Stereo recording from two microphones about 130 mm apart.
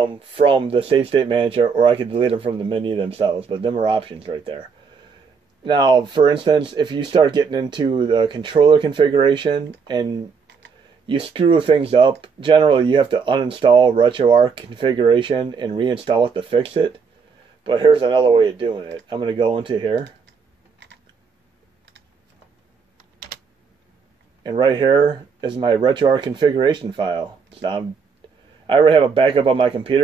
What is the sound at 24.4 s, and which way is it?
Speech, 35° right (ahead or behind).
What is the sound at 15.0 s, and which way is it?
Speech, 40° right (ahead or behind).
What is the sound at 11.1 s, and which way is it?
Speech, 40° right (ahead or behind).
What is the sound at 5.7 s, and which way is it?
Speech, 35° right (ahead or behind).